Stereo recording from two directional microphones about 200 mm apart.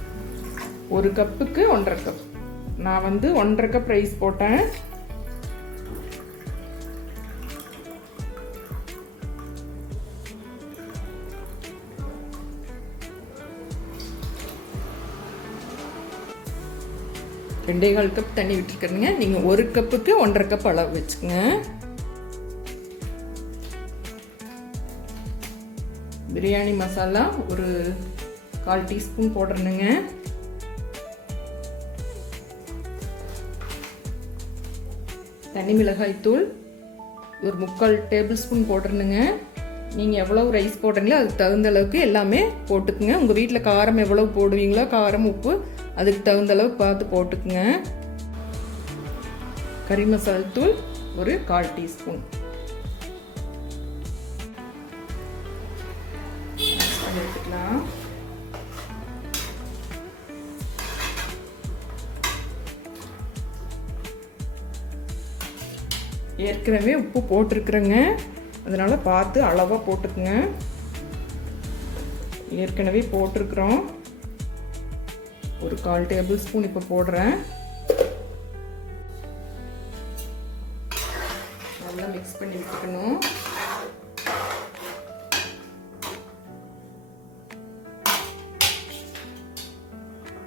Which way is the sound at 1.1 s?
50° left (ahead or behind).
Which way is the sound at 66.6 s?
55° left (ahead or behind).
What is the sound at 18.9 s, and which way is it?
Speech, 45° left (ahead or behind).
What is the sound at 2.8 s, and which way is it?
A woman's voice, 50° left (ahead or behind).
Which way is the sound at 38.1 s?
55° left (ahead or behind).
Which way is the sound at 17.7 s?
25° left (ahead or behind).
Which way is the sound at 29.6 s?
55° left (ahead or behind).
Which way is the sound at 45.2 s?
35° left (ahead or behind).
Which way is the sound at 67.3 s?
35° left (ahead or behind).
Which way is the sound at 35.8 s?
55° left (ahead or behind).